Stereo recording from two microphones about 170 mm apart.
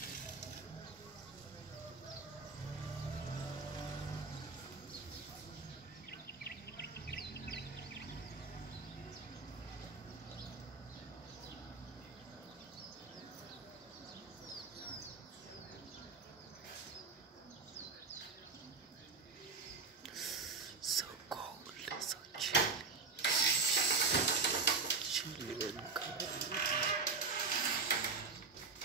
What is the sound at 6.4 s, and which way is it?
Bird vocalization, 70° left (ahead or behind).